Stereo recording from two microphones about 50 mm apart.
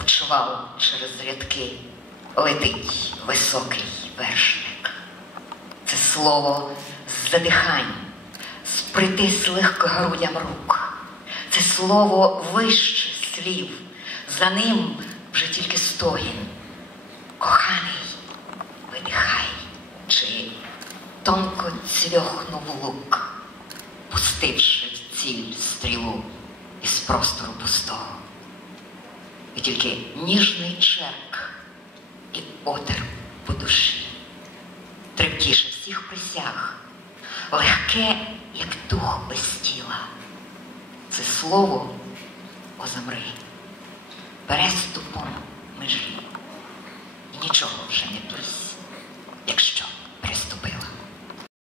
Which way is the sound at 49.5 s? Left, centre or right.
Left.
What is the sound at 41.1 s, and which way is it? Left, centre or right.
Speech, left.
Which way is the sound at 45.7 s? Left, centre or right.
Left.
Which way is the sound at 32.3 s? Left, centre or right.
Left.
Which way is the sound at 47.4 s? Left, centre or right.
Left.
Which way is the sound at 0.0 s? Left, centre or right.
Left.